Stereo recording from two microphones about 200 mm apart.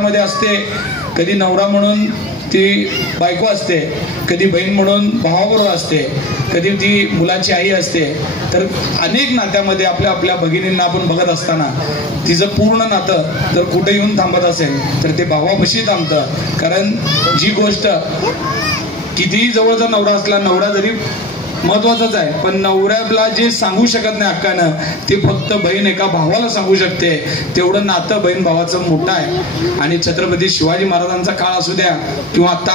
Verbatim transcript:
मध्ये असते, कधी नवरा म्हणून ती बायको असते, कधी बहीण म्हणून भावाबरोबर असते, कधी ती मुलांची आई असते. तर अनेक नात्यामध्ये आपल्या आपल्या भगिनींना आपण बघत असताना तिचं पूर्ण नातं जर कुठे येऊन थांबत असेल तर ते भावापाशी थांबतं. कारण जी गोष्ट कितीही जवळचा नवरा असला, नवरा जरी महत्वाचाच आहे, पण नवऱ्याला जे सांगू शकत नाही हक्कानं ते फक्त बहीण एका भावाला सांगू शकते. तेवढं नातं बहीण भावाचं मोठं आहे. आणि छत्रपती शिवाजी महाराजांचा काळ असू द्या किंवा आता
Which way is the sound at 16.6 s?
50° left (ahead or behind).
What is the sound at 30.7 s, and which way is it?
A man's voice, 45° left (ahead or behind).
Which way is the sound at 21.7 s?
45° left (ahead or behind).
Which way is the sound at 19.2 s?
45° left (ahead or behind).